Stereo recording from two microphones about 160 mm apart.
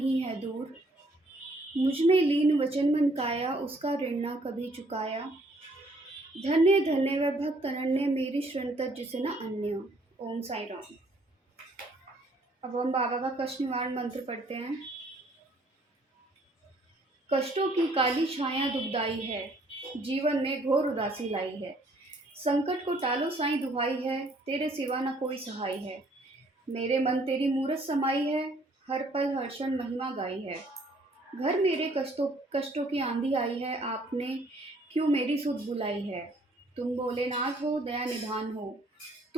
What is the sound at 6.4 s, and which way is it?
Speech, 45° right (ahead or behind).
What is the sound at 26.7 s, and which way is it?
A woman's voice, 40° right (ahead or behind).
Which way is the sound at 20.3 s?
35° right (ahead or behind).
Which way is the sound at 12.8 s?
40° right (ahead or behind).